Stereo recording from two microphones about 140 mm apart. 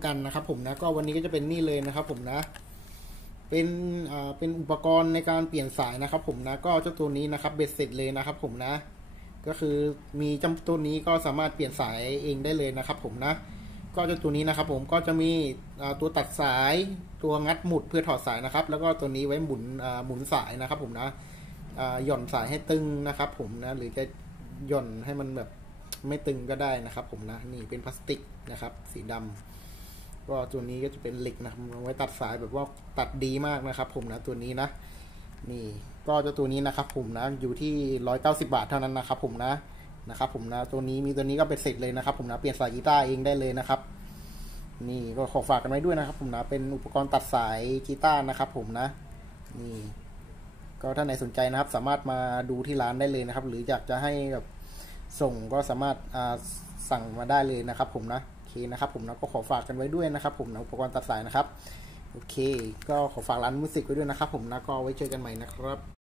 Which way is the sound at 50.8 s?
25° right (ahead or behind).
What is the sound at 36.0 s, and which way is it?
Speech, 30° right (ahead or behind).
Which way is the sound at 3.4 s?
45° right (ahead or behind).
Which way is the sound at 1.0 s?
50° right (ahead or behind).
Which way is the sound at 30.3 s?
40° right (ahead or behind).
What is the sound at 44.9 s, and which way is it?
Speech, 30° right (ahead or behind).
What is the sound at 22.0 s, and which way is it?
Speech, 40° right (ahead or behind).